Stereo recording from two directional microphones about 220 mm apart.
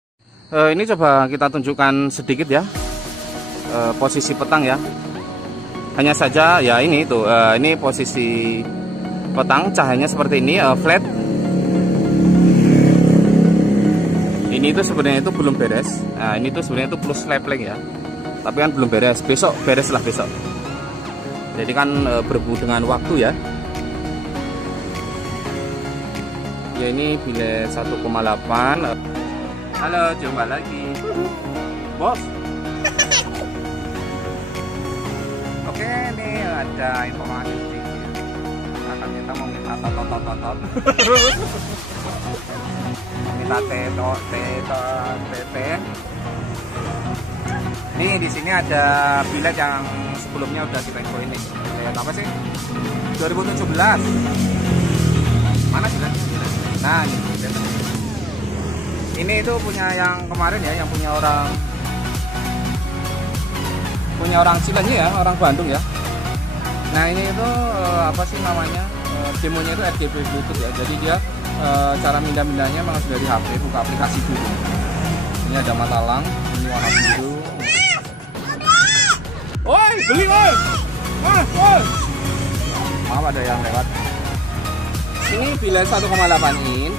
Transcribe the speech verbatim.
Uh, ini coba kita tunjukkan sedikit ya uh, posisi petang ya. Hanya saja ya ini itu uh, ini posisi petang, cahayanya seperti ini uh, flat. Ini itu sebenarnya itu belum beres. Nah ini tuh sebenarnya itu plus leveling ya, tapi kan belum beres. Besok beres lah besok. Jadi kan uh, berhubung dengan waktu ya. Ya ini bilet satu koma delapan. Halo, jumpa lagi bos. Oke, ini ada informasi sedikit. Akan kita mau minta totot-totot. Minta teto teto tete. Nih di sini ada bilet yang sebelumnya udah kita info ini. Bilet apa sih? dua ribu tujuh belas. Mana biletnya? Nah, ini, ini itu punya yang kemarin ya, yang punya orang punya orang Cilenyi ya, orang Bandung ya. Nah ini itu uh, apa sih namanya, uh, demonya itu R G B Bluetooth ya. Jadi dia uh, cara mindah-mindahnya memang dari H P, buka aplikasi dulu. Ini ada matalang, ini warna biru. Oi, beli oi, mas, oi. Maaf ada yang lewat. Ini bilet satu koma delapan in.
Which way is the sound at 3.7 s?
15° right (ahead or behind).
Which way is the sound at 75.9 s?
25° right (ahead or behind).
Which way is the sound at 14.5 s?
5° right (ahead or behind).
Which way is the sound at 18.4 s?
10° right (ahead or behind).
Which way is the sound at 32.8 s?
20° right (ahead or behind).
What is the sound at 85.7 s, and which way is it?
Speech, 20° right (ahead or behind).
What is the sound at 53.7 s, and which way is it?
Speech, 15° right (ahead or behind).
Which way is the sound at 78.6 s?
50° right (ahead or behind).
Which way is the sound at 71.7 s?
20° right (ahead or behind).